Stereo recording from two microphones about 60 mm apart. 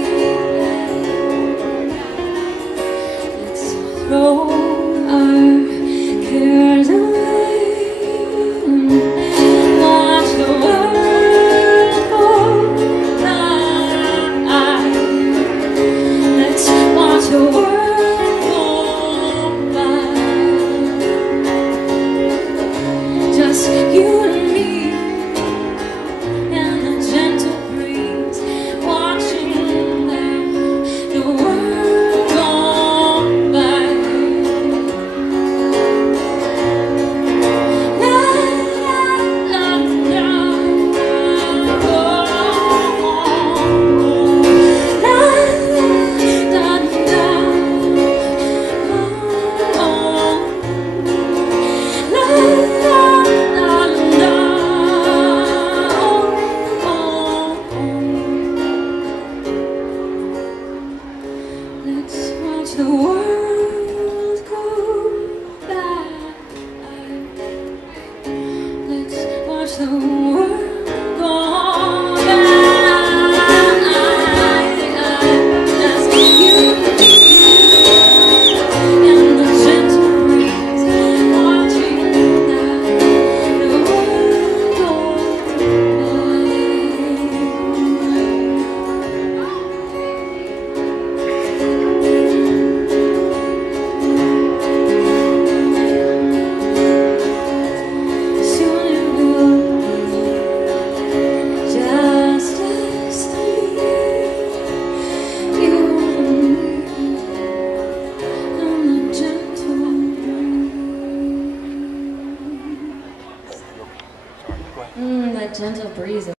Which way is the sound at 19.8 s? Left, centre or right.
Centre.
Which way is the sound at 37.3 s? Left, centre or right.
Centre.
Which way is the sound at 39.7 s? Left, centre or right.
Centre.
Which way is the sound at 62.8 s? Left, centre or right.
Centre.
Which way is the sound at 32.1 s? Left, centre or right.
Centre.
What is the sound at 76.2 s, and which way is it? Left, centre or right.
Music, centre.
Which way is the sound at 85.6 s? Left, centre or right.
Centre.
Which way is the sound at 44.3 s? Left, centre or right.
Centre.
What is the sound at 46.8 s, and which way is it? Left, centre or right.
Music, centre.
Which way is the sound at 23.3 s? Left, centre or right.
Centre.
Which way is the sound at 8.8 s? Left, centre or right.
Centre.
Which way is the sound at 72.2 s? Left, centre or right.
Centre.